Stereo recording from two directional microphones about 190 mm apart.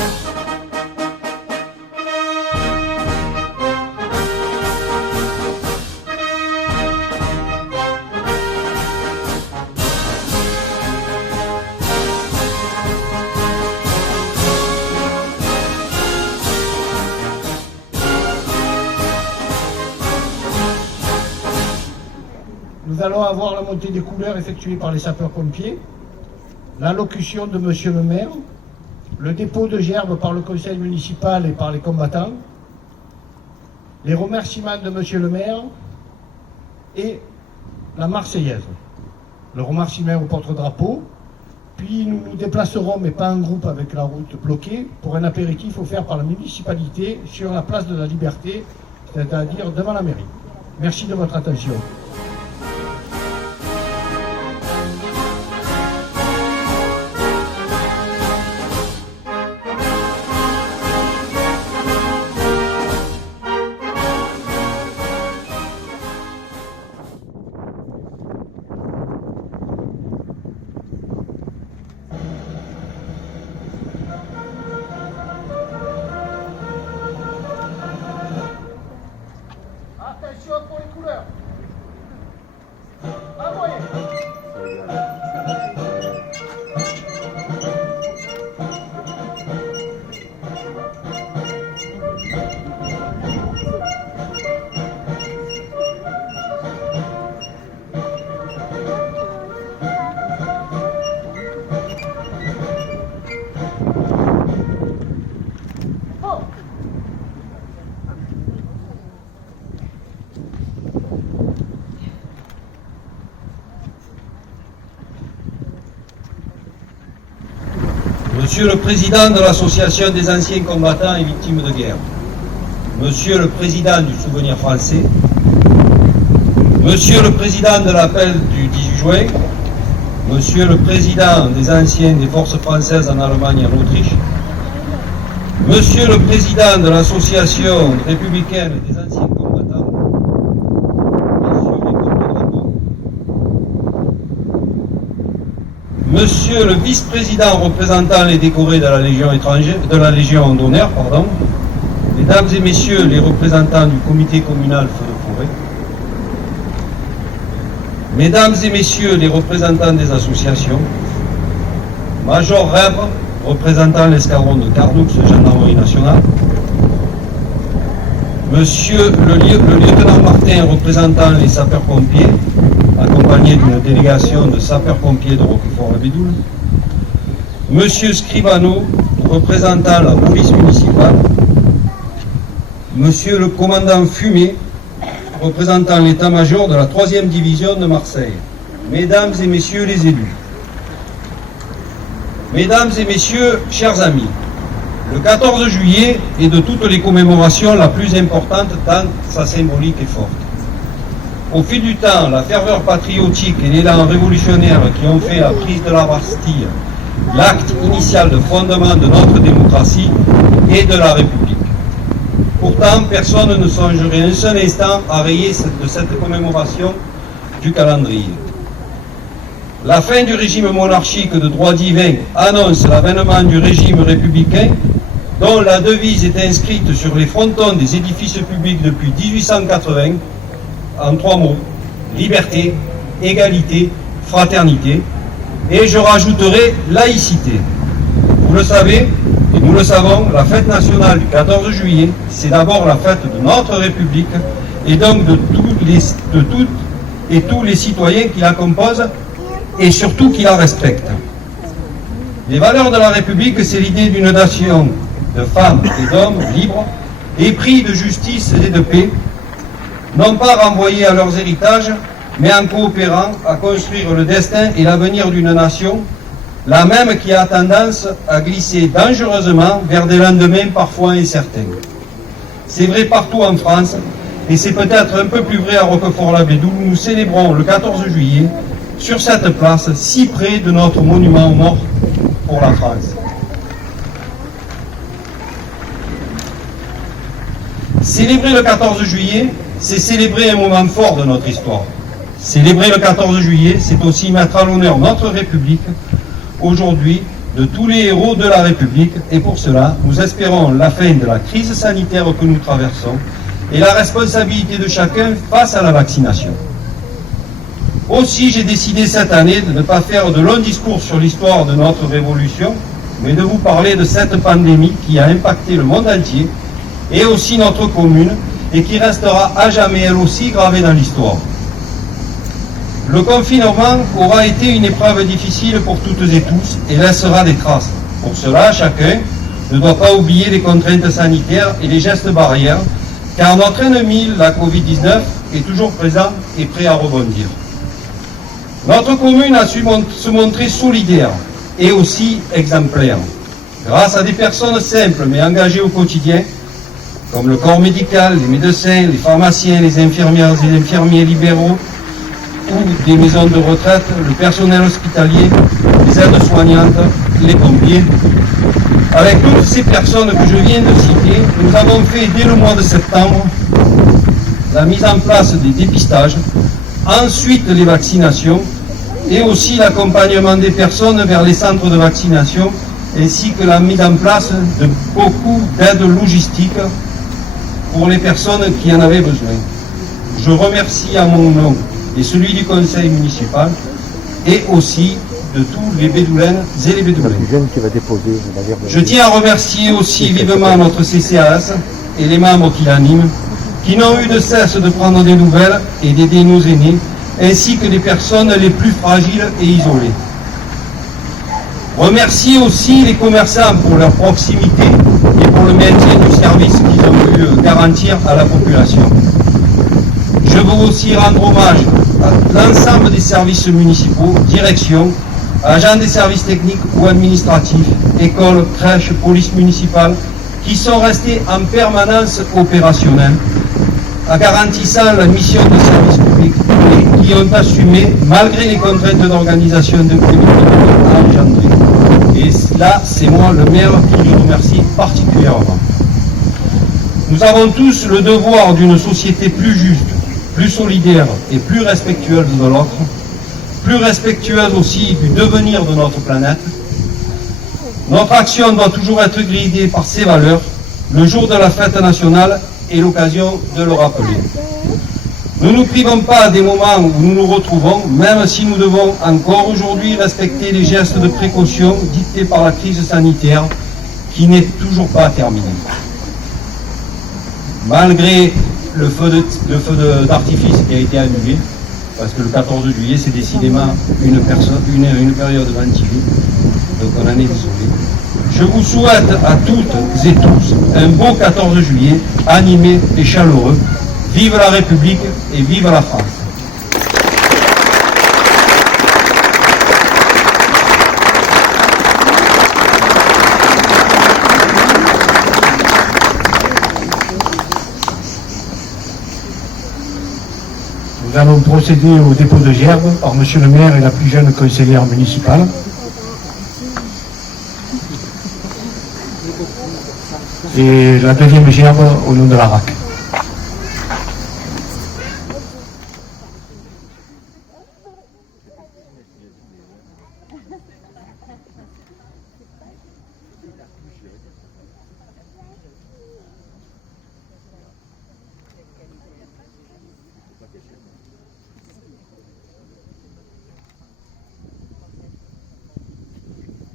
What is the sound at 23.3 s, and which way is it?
A man's voice, 15° right (ahead or behind).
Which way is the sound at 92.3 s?
20° right (ahead or behind).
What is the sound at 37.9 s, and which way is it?
A man's voice, 10° right (ahead or behind).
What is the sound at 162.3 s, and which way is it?
A man's voice, 5° right (ahead or behind).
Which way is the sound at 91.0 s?
35° right (ahead or behind).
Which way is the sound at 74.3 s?
20° right (ahead or behind).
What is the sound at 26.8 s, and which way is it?
A man's voice, 10° right (ahead or behind).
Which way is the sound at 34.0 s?
15° right (ahead or behind).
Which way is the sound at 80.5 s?
15° left (ahead or behind).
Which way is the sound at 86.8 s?
35° right (ahead or behind).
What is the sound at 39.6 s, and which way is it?
A man's voice, 15° right (ahead or behind).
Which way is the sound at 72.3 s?
20° right (ahead or behind).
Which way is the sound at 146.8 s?
5° right (ahead or behind).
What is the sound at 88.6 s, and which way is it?
Music, 20° right (ahead or behind).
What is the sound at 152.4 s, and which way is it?
A man's voice, 5° right (ahead or behind).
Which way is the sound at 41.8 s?
15° right (ahead or behind).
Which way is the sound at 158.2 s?
5° right (ahead or behind).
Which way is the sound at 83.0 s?
Centre (ahead or behind).